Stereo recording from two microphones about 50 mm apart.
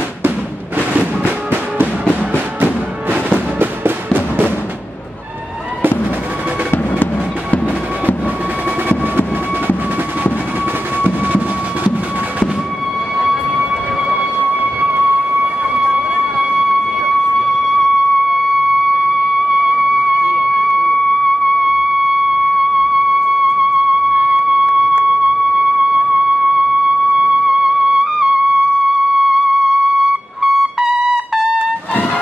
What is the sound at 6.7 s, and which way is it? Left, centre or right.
Fireworks, left.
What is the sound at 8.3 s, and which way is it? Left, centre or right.
Music, right.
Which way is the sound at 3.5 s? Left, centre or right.
Right.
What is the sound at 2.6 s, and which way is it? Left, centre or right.
Music, right.